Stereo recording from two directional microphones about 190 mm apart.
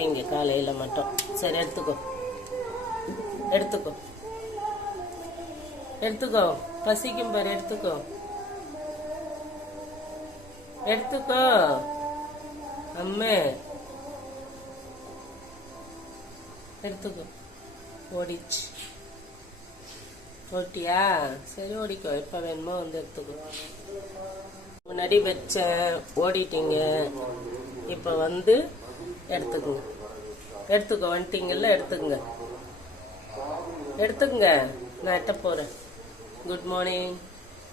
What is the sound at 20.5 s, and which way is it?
Speech, 15° left (ahead or behind).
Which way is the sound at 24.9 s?
15° left (ahead or behind).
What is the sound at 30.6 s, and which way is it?
Speech, 15° left (ahead or behind).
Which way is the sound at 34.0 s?
15° left (ahead or behind).